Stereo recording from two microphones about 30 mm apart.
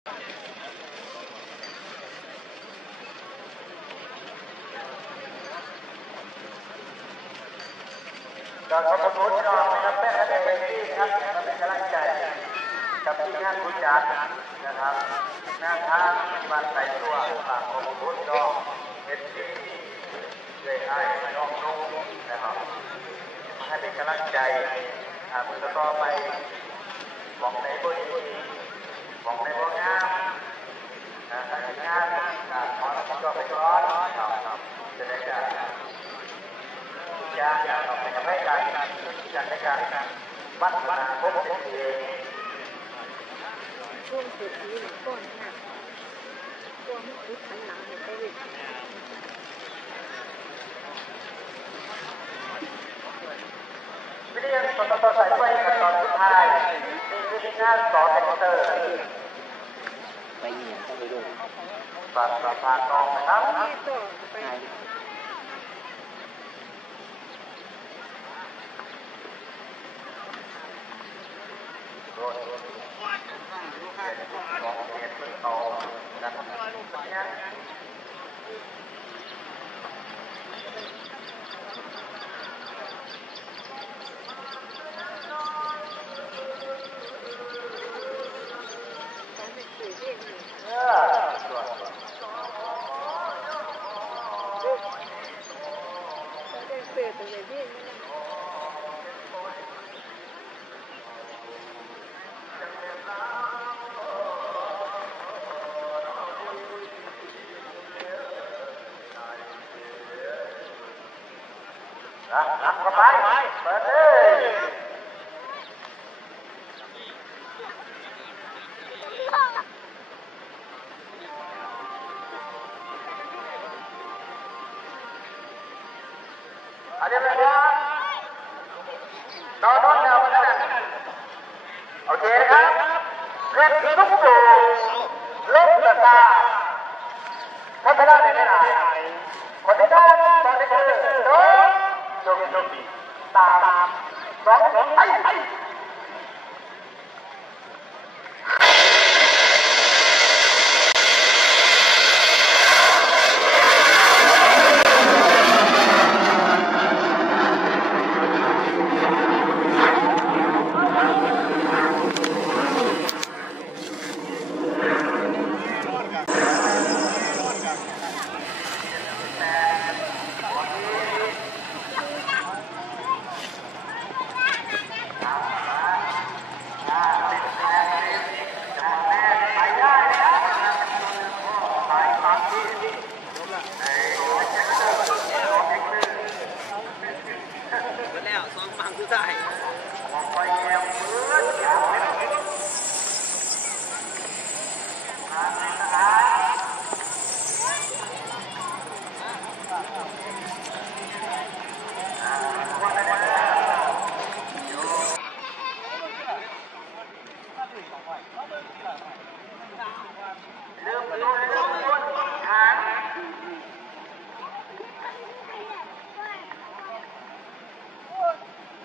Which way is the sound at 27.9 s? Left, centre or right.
Left.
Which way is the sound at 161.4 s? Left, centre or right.
Right.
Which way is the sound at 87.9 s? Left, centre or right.
Centre.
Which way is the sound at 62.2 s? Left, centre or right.
Centre.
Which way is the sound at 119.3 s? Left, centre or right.
Left.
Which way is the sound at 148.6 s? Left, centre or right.
Centre.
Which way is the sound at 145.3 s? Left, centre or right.
Centre.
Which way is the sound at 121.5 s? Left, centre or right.
Centre.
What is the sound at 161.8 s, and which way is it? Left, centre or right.
Bee, right.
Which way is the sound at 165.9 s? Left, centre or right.
Right.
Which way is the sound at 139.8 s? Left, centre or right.
Centre.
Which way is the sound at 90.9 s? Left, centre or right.
Centre.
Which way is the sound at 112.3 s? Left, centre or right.
Centre.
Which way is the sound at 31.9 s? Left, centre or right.
Centre.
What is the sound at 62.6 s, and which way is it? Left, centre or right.
Speech, left.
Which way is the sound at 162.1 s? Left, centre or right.
Right.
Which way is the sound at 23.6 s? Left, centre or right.
Centre.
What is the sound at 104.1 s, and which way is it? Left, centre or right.
Music, centre.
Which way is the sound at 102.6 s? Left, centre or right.
Centre.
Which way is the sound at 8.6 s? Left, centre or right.
Centre.